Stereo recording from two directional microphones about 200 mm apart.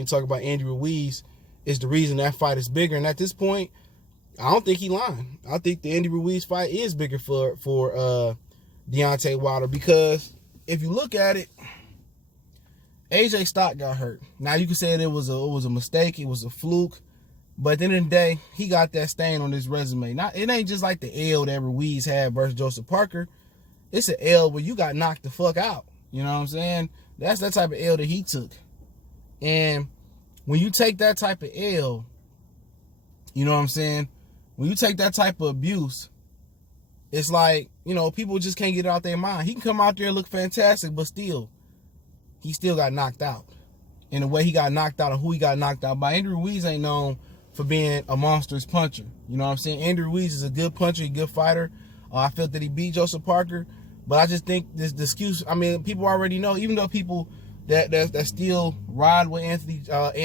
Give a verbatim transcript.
and talk about Andy Ruiz is the reason that fight is bigger. And at this point, I don't think he lying. I think the Andy Ruiz fight is bigger for, for uh, Deontay Wilder, because if you look at it, A J Stock got hurt. Now, you can say it was a, it was a mistake, it was a fluke, but at the end of the day, he got that stain on his resume. Not, it ain't just like the L that Ruiz had versus Joseph Parker. It's an L where you got knocked the fuck out. You know what I'm saying? That's that type of L that he took. And when you take that type of L, you know what I'm saying? When you take that type of abuse, it's like, you know, people just can't get it out their mind. He can come out there and look fantastic, but still, he still got knocked out. And the way he got knocked out and who he got knocked out by, Andy Ruiz ain't known for being a monstrous puncher. You know what I'm saying? Andy Ruiz is a good puncher, a good fighter. Uh, I felt that he beat Joseph Parker, but I just think this the excuse, I mean, people already know, even though people that that, that still ride with Anthony uh,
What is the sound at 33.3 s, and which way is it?
Speech, 20° left (ahead or behind).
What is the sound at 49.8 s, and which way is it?
A man's voice, 10° left (ahead or behind).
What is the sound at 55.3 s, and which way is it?
A man's voice, 10° left (ahead or behind).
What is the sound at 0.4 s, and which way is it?
Speech, 5° left (ahead or behind).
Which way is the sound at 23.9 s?
10° left (ahead or behind).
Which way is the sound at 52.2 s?
10° left (ahead or behind).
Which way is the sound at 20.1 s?
15° left (ahead or behind).